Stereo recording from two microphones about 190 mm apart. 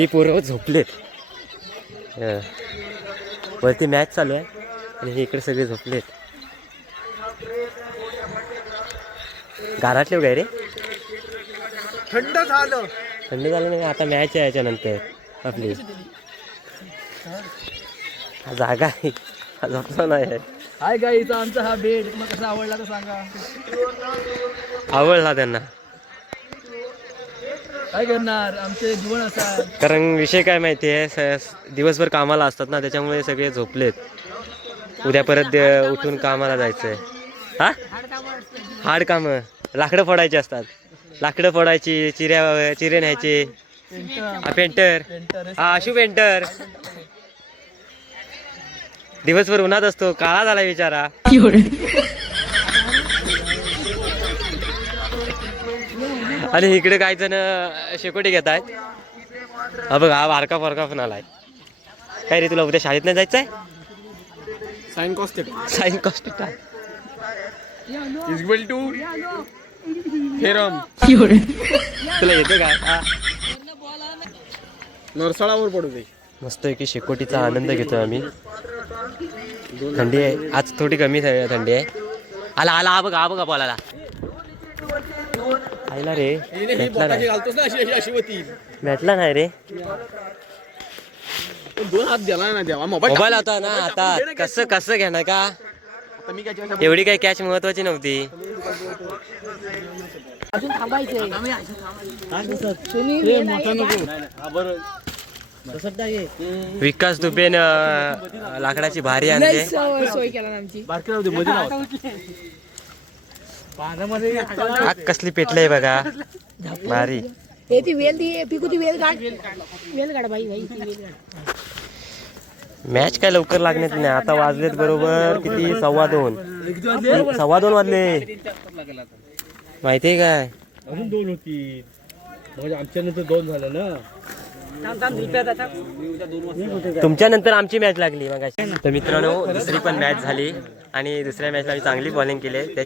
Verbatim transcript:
ही पोरं झोपलेत. वरती मॅच चालू आहे आणि हे इकडे सगळे झोपलेत. घरातले वगैरे थंड झालं थंड झालं नाही. आता मॅच आहे याच्यानंतर आपली जागा आहे झोपला नाही. हाय गाईचा आमचा हा बेड मग कसा आवडला तर सांगा. आवडला त्यांना. काय करणार आमचे जीवन असं. कारण विषय काय माहिती आहे दिवसभर कामाला असतात ना त्याच्यामुळे सगळे झोपलेत. उद्या परत उठून कामाला जायचंय. हा हार्ड काम लाकडं फोडायची असतात. लाकडं फोडायची चिऱ्या चिरे न्यायचे. पेंटर हा आशू पेंटर दिवसभर उन्हात असतो. काळा झाला विचारा. आणि इकडे काही जण शेकोटी घेत आहेत. हा बघ हा बारका फरका पण आलाय. काय रे तुला उद्या शाळेत नाही जायचंय. Sine cos theta sine cos theta is equal to theorem. तुला येतं का. नरसाळावर पडू दे. मस्त आहे की शेकोटीचा आनंद घेतो आम्ही. थंडी आहे आज थोडी कमी थंडी आहे. आला आला हा बघा हा बघा बॉलाला आयला रे. भेटला नाही भेटला नाही रे. दोन हात दिला ना देवा. मोबाईल होता ना आता कसं कसं घेणार का. एवढी काही कॅच महत्वाची नव्हती. अजून थांबायचे विकास दुबेन लाकडाची भारी आणते. आग कसली पेटलंय बघा भारी. मॅच काय लवकर लागण्यात नाही. आता वाजलेत बरोबर किती सव्वा दोन सव्वा दोन वाजले माहितीये काय. अजून दोन होती आमच्या नंतर दोन झालं ना. तुमच्या नंतर आमची मॅच लागली मग. तर मित्रांनो दुसरी पण मॅच झाली आणि दुसऱ्या मॅचला आम्ही चांगली बॉलिंग केली.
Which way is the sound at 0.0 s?
45° right (ahead or behind).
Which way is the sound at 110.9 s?
10° right (ahead or behind).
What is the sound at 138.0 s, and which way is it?
Speech, 20° left (ahead or behind).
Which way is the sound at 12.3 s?
5° left (ahead or behind).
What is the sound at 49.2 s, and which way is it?
Speech, 5° right (ahead or behind).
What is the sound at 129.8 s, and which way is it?
Speech, 30° right (ahead or behind).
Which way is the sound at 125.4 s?
15° right (ahead or behind).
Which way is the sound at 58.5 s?
15° left (ahead or behind).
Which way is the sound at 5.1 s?
35° right (ahead or behind).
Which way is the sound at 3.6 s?
20° right (ahead or behind).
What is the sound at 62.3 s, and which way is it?
Speech, 5° right (ahead or behind).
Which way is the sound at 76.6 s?
5° right (ahead or behind).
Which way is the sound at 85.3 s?
50° right (ahead or behind).